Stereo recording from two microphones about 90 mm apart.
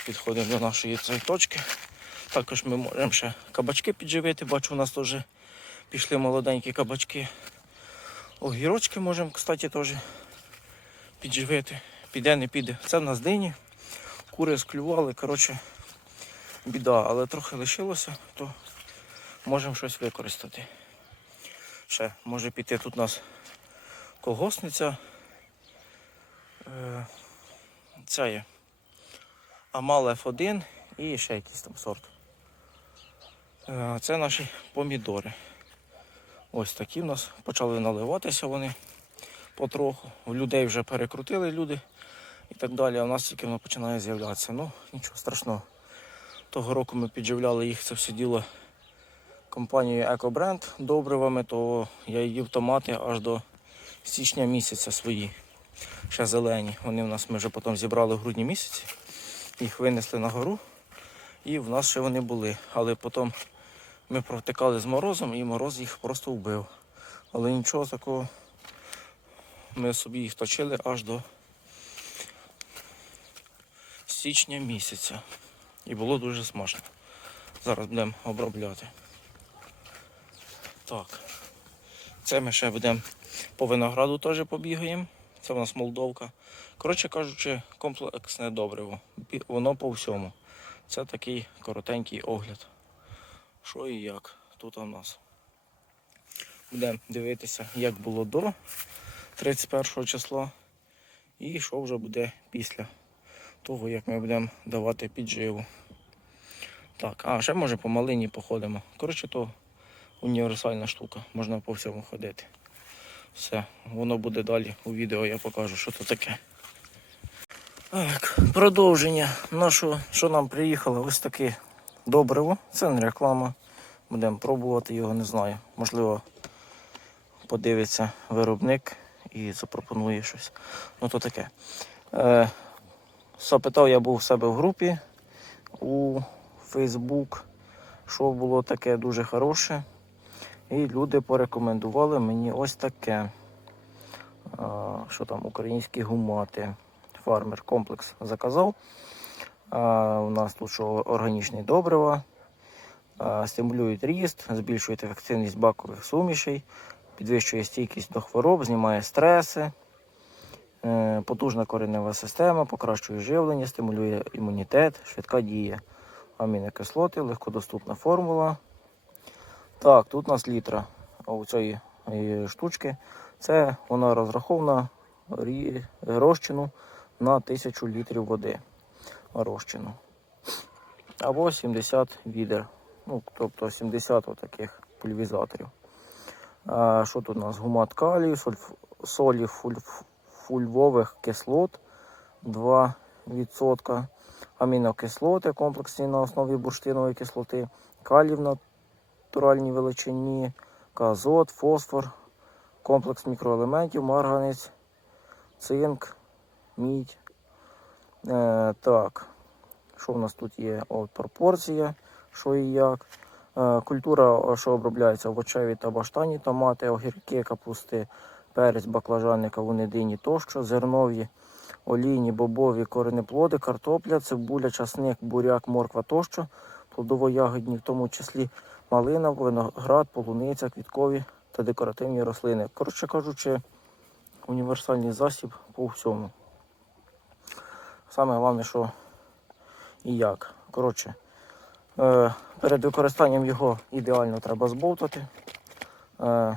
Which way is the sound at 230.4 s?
45° right (ahead or behind).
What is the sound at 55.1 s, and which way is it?
Speech, 25° right (ahead or behind).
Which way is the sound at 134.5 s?
35° right (ahead or behind).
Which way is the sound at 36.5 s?
20° right (ahead or behind).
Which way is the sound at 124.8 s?
20° right (ahead or behind).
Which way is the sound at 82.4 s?
55° right (ahead or behind).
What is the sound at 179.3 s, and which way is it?
Speech, 40° right (ahead or behind).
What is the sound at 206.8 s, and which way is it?
Speech, 40° right (ahead or behind).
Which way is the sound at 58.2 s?
25° right (ahead or behind).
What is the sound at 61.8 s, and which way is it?
Speech, 30° right (ahead or behind).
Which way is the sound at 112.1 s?
25° right (ahead or behind).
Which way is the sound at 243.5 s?
30° right (ahead or behind).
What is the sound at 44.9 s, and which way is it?
Speech, 35° right (ahead or behind).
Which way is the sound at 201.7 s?
35° right (ahead or behind).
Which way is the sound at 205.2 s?
35° right (ahead or behind).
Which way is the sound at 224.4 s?
45° right (ahead or behind).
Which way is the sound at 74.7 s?
5° right (ahead or behind).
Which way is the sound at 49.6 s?
40° right (ahead or behind).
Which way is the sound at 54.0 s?
45° right (ahead or behind).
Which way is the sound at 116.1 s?
50° right (ahead or behind).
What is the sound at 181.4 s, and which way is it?
Speech, 20° right (ahead or behind).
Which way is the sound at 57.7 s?
40° right (ahead or behind).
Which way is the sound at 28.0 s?
5° right (ahead or behind).